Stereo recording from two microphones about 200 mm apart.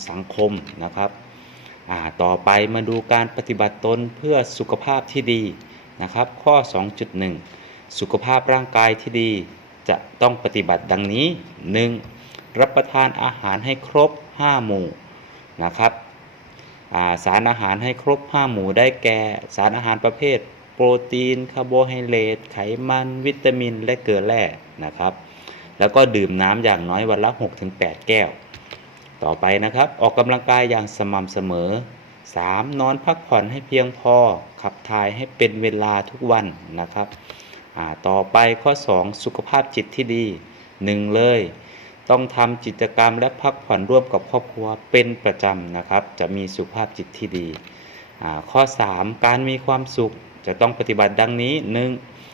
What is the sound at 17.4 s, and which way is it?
Speech, 35° right (ahead or behind).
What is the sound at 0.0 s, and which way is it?
Speech, 35° right (ahead or behind).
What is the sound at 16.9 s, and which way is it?
Speech, 35° right (ahead or behind).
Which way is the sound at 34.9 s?
35° right (ahead or behind).